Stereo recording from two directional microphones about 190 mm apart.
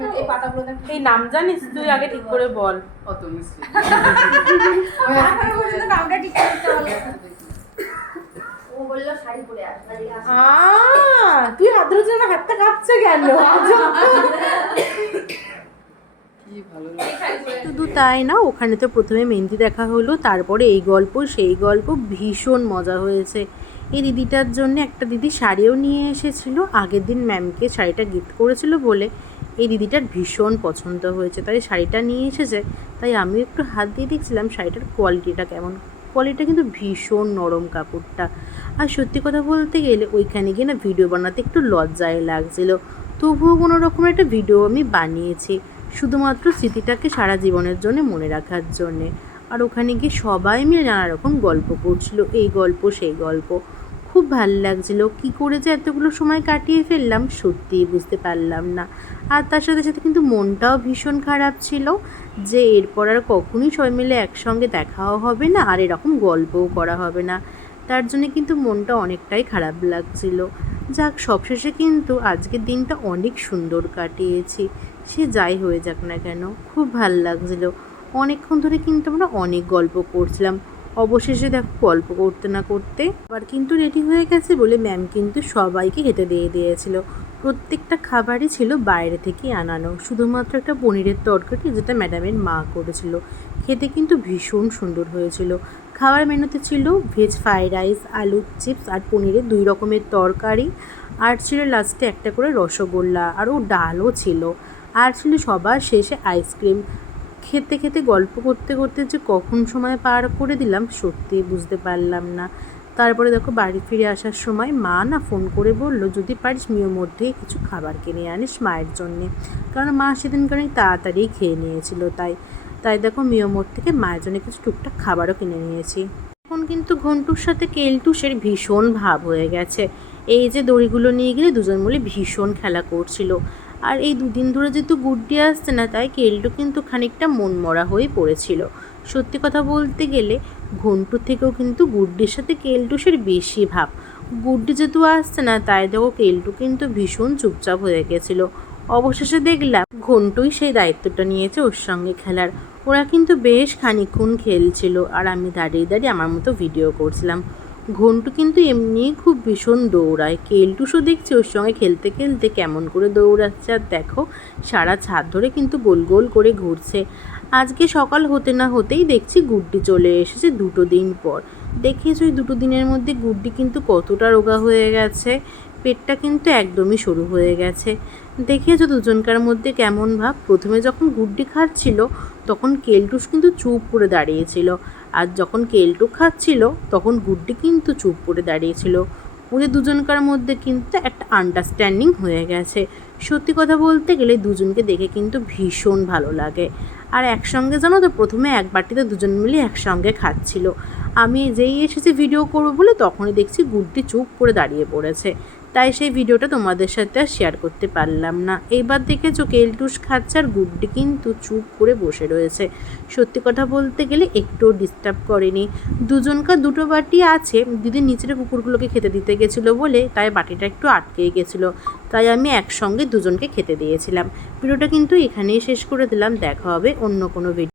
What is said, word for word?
এই পাতাগুলো এই নাম জানিস তুই আগে ঠিক করে বল। কত মিষ্টি এখনো পর্যন্ত নামটা ঠিক করতে হবে। ও বললো শাড়ি পরে আস না দিলে আ তুই হাত ধরে না হাতটা কাঁপছে কেন? শুধু তাই না, ওখানে তো প্রথমে মেহেন্দি দেখা হলো, তারপরে এই গল্প সেই গল্প, ভীষণ মজা হয়েছে। এই দিদিটার জন্য একটা দিদি শাড়িও নিয়ে এসেছিল, আগের দিন ম্যামকে শাড়িটা গিফট করেছিল বলে এই দিদিটার ভীষণ পছন্দ হয়েছে, তাই শাড়িটা নিয়ে এসেছে। তাই আমি একটু হাত দিয়ে দেখছিলাম শাড়িটার কোয়ালিটিটা কেমন। কোয়ালিটিটা কিন্তু ভীষণ নরম কাপড়টা। আর সত্যি কথা বলতে গেলে ওইখানে গিয়ে না ভিডিও বানাতে একটু লজ্জায় লাগছিলো, তবুও কোনো রকমের একটা ভিডিও আমি বানিয়েছি, শুধুমাত্র স্মৃতিটাকে সারা জীবনের জন্য মনে রাখার জন্যে। আর ওখানে গিয়ে সবাই মিলে নানা রকম গল্প করছিল, এই গল্প সেই গল্প, খুব ভালো লাগছিলো। কী করে যে এতগুলো সময় কাটিয়ে ফেললাম সত্যিই বুঝতে পারলাম না। আর তার সাথে সাথে কিন্তু মনটাও ভীষণ খারাপ ছিল যে এরপর আর কখনোই সবাই মিলে একসঙ্গে দেখাও হবে না আর এরকম গল্পও করা হবে না, তার জন্যে কিন্তু মনটা অনেকটাই খারাপ লাগছিল। যাক, সবশেষে কিন্তু আজকের দিনটা অনেক সুন্দর কাটিয়েছি, সে যাই হয়ে যাক না কেন, খুব ভাল লাগছিলো। অনেকক্ষণ ধরে কিন্তু আমরা অনেক গল্প করছিলাম। অবশেষে দেখো গল্প করতে না করতে আবার কিন্তু রেডি হয়ে গেছে বলে ম্যাম কিন্তু সবাইকে খেতে দিয়ে দিয়েছিল। প্রত্যেকটা খাবারই ছিল বাইরে থেকে আনানো, শুধুমাত্র একটা পনিরের তরকারি যেটা ম্যাডামের মা করেছিল, খেতে কিন্তু ভীষণ সুন্দর হয়েছিল। খাবার মেনুতে ছিল ভেজ ফ্রাইড রাইস, আলুর চিপস আর পনিরের দুই রকমের তরকারি, আর ছিল লাস্টে একটা করে রসগোল্লা, আরও ডালও ছিল, আর ছিল সবার শেষে আইসক্রিম। খেতে খেতে গল্প করতে করতে যে কখন সময় পার করে দিলাম সত্যিই বুঝতে পারলাম না। তারপরে দেখো বাড়ি ফিরে আসার সময় মা না ফোন করে বললো যদি পারিস মিওর মধ্যে কিছু খাবার কিনে আনিস মায়ের জন্যে, কারণ মা সেদিনকার তাড়াতাড়ি খেয়ে নিয়েছিল। তাই তাই দেখো মিও মোড় থেকে মায়ের জন্য কিছু টুকটাক খাবারও কিনে নিয়েছি। এখন কিন্তু ঘন্টুর সাথে কেলটুসের ভীষণ ভাব হয়ে গেছে, এই যে দড়িগুলো নিয়ে গেলে দুজন মিলে ভীষণ খেলা করছিল। আর এই দুদিন ধরে যেহেতু গুড্ডি আসছে না, তাই কেলটু কিন্তু খানিকটা মনমরা হয়ে পড়েছিল। সত্যি কথা বলতে গেলে ঘন্টু থেকেও কিন্তু গুড্ডির সাথে কেলটুসের বেশি ভাব। গুড্ডি যেহেতু আসছে না, তাই দেখো কেলটু কিন্তু ভীষণ চুপচাপ হয়ে গেছিলো। অবশেষে দেখলাম ঘন্টুই সেই দায়িত্বটা নিয়েছে ওর সঙ্গে খেলার। ওরা কিন্তু বেশ খানিকক্ষণ খেলছিল, আর আমি দাঁড়িয়ে দাঁড়িয়ে আমার মতো ভিডিও করছিলাম। ঘন্টু কিন্তু এমনিই খুব ভীষণ দৌড়ায়, কেলটুসও দেখছি ওর সঙ্গে খেলতে খেলতে কেমন করে দৌড়াচ্ছে। আর দেখো সারা ছাদ ধরে কিন্তু গোল গোল করে ঘুরছে। আজকে সকাল হতে না হতেই দেখছি গুড্ডি চলে এসেছে দুটো দিন পর। দেখিস ওই দুটো দিনের মধ্যে গুড্ডি কিন্তু কতটা রোগা হয়ে গেছে, পেটটা কিন্তু একদমই সরু হয়ে গেছে। দেখিয়েছো দুজনকার মধ্যে কেমন ভাব। প্রথমে যখন গুড্ডি খাচ্ছিল তখন কেলটুস কিন্তু চুপ করে দাঁড়িয়েছিল, আর যখন কেলটু খাচ্ছিল তখন গুড্ডি কিন্তু চুপ করে দাঁড়িয়েছিল। ওদের দুজনকার মধ্যে কিন্তু একটা আন্ডারস্ট্যান্ডিং হয়ে গেছে। সত্যি কথা বলতে গেলে দুজনকে দেখে কিন্তু ভীষণ ভালো লাগে। আর একসঙ্গে জানো তো প্রথমে এক বাটিতে দুজন মিলে একসঙ্গে খাচ্ছিল। আমি যেই এসেছি ভিডিও করবো বলে তখনই দেখছি গুড্ডি চুপ করে দাঁড়িয়ে পড়েছে, তাই সেই ভিডিওটা তোমাদের সাথে আর শেয়ার করতে পারলাম না। এইবার দেখেছো কেলটুস খাচ্ছে আর গুড্ডি কিন্তু চুপ করে বসে রয়েছে। সত্যি কথা বলতে গেলে একটুও ডিস্টার্ব করেনি। দুজনকার দুটো বাটি আছে, দিদি নিচের কুকুরগুলোকে খেতে দিতে গেছিলো বলে তাই বাটিটা একটু আটকে গেছিলো, তাই আমি একসঙ্গে দুজনকে খেতে দিয়েছিলাম। ভিডিওটা কিন্তু এখানেই শেষ করে দিলাম, দেখা হবে অন্য কোনো ভিডিও।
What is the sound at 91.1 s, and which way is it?
Speech, 10° left (ahead or behind).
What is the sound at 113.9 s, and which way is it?
Speech, 15° left (ahead or behind).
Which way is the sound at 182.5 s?
10° left (ahead or behind).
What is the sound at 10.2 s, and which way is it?
A woman's voice, 40° left (ahead or behind).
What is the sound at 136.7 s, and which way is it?
A woman's voice, 5° left (ahead or behind).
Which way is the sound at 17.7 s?
15° left (ahead or behind).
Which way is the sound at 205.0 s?
10° left (ahead or behind).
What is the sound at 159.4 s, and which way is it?
A woman's voice, 5° left (ahead or behind).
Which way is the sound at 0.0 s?
20° left (ahead or behind).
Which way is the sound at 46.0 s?
10° left (ahead or behind).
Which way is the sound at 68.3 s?
5° left (ahead or behind).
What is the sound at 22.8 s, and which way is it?
A woman's voice, 10° left (ahead or behind).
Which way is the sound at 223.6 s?
10° left (ahead or behind).